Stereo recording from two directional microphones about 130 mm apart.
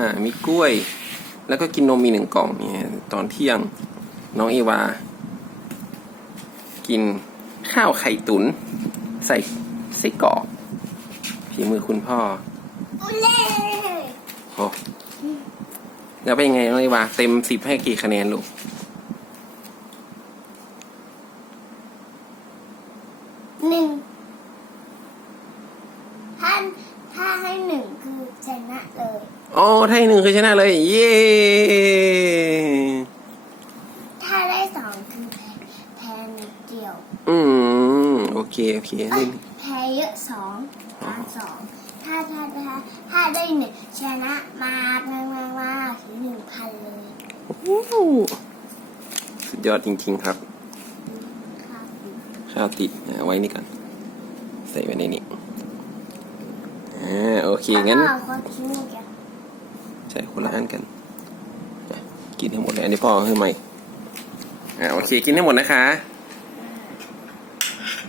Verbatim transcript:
อ่ามีกล้วยแล้วก็กินนมมีหนึ่งกล่องเนี่ยตอนเที่ยงน้องเอวากินข้าวไข่ตุ๋นใส่ไส้กรอกฝีมือคุณพ่อโอ้แล้วเป็นไงน้องเอวาเต็มสิบให้กี่คะแนนลูกหนึ่งถ้าถ้าให้หนึ่งคือชนะเลยโอ้ถ้าให้หนึ่งคือชนะเลยเย้ถ้าได้สองคือแพ้นิดเดียวอืมโอเคโอเคแพ้เยอะสองตามสองถ้าถ้าถ้าถ้าได้หนึ่งชนะมากมากมากมากถึงหนึ่งพันเลยสุดยอดจริงๆครับข้าวติดเอาไว้นี่ก่อนใส่ไว้ในนี้อ่าโอเคงั้นใส่คนละอันกันกินให้หมดเลยอันนี้พ่อให้ใหม่อ่าโอเคกินให้หมดนะคะ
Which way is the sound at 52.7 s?
45° right (ahead or behind).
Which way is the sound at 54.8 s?
50° right (ahead or behind).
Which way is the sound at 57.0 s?
25° right (ahead or behind).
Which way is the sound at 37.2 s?
20° right (ahead or behind).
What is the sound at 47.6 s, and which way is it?
Speech, 15° left (ahead or behind).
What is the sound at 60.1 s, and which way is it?
Speech, 35° right (ahead or behind).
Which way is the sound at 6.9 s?
5° left (ahead or behind).